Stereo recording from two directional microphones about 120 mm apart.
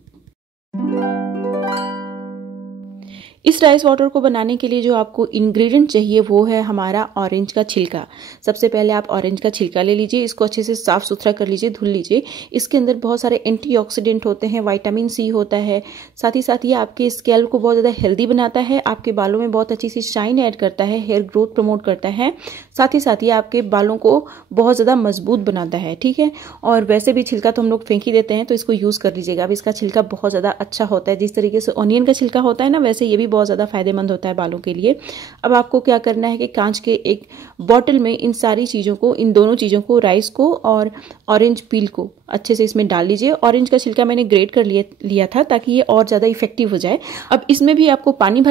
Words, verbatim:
इस rice water को बनाने के लिए जो आपको इंग्रेडिएंट चाहिए वो है हमारा ऑरेंज का छिलका। सबसे पहले आप ऑरेंज का छिलका ले लीजिए, इसको अच्छे से साफ सुथरा कर लीजिए, धुल लीजिए। इसके अंदर बहुत सारे एंटीऑक्सीडेंट होते हैं, विटामिन सी होता है, साथ ही साथ ये आपके स्कैल्प को बहुत ज़्यादा हेल्दी बनाता है, आपके बालों में बहुत अच्छी सी शाइन ऐड करता है, हेयर ग्रोथ प्रमोट करता है, साथ ही साथ ये आपके बालों को बहुत ज़्यादा मजबूत बनाता है। ठीक है, और वैसे भी छिलका तो हम लोग फेंक ही देते हैं, तो इसको यूज़ कर लीजिएगा। अब इसका छिलका बहुत ज़्यादा अच्छा होता है, जिस तरीके से ऑनियन का छिलका होता है ना, वैसे ये भी बहुत ज़्यादा फायदेमंद होता है बालों के लिए। अब आपको क्या करना है कि कांच के एक बॉटल में इन सारी चीज़ों को, इन दोनों चीज़ों को, राइस को और ऑरेंज पील को अच्छे से इसमें डाल लीजिए। ऑरेंज का छिलका मैंने ग्रेट कर लिया लिया था ताकि ये और ज़्यादा इफेक्टिव हो जाए। अब इसमें भी आपको पानी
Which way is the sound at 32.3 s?
40° right (ahead or behind).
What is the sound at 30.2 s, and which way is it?
Speech, 15° right (ahead or behind).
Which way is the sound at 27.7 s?
35° right (ahead or behind).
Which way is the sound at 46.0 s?
25° right (ahead or behind).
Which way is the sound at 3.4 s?
40° right (ahead or behind).